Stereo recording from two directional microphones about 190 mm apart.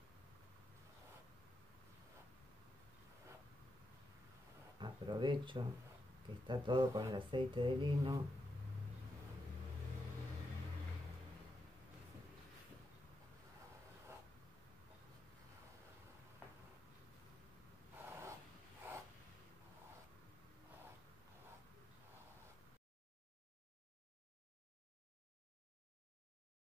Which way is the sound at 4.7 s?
25° right (ahead or behind).